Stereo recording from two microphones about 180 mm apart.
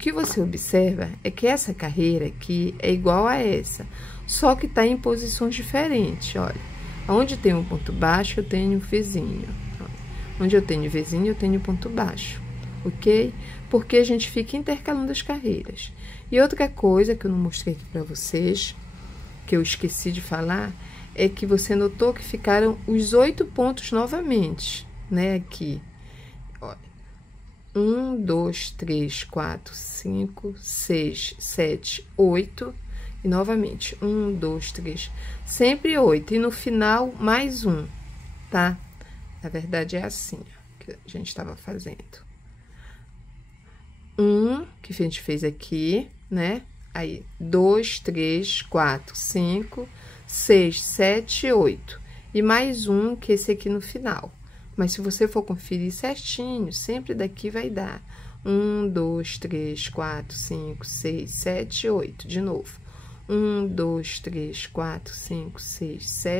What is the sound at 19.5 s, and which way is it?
A woman's voice, 10° left (ahead or behind).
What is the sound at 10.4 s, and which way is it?
A woman's voice, 10° left (ahead or behind).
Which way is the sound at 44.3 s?
5° left (ahead or behind).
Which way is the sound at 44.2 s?
5° left (ahead or behind).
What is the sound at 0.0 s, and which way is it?
A woman's voice, 10° left (ahead or behind).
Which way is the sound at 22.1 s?
5° left (ahead or behind).